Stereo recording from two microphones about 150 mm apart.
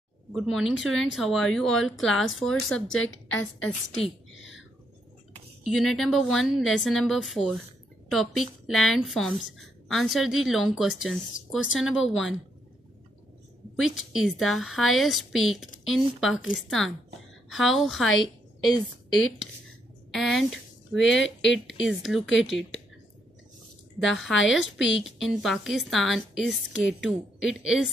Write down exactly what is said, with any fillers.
Good morning students, how are you all? Class four subject S S T. Unit number one, lesson number four. Topic landforms. Answer the long questions. Question number one. Which is the highest peak in Pakistan? How high is it and where it is located? The highest peak in Pakistan is K two. It is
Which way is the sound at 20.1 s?
Centre (ahead or behind).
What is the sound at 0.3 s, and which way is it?
A woman's voice, centre (ahead or behind).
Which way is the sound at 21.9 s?
Centre (ahead or behind).